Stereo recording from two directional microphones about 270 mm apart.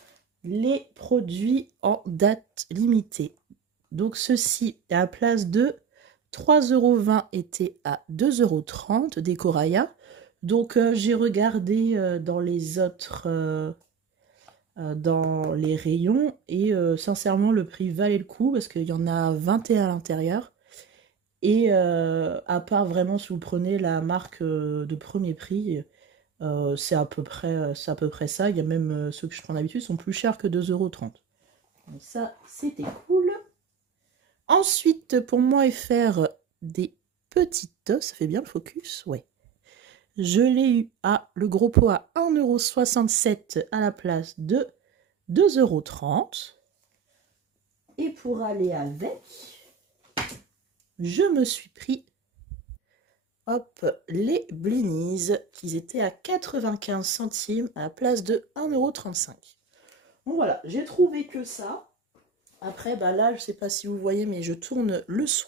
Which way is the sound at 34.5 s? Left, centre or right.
Right.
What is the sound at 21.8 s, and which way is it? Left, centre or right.
Speech, right.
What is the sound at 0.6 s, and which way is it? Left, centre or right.
Speech, right.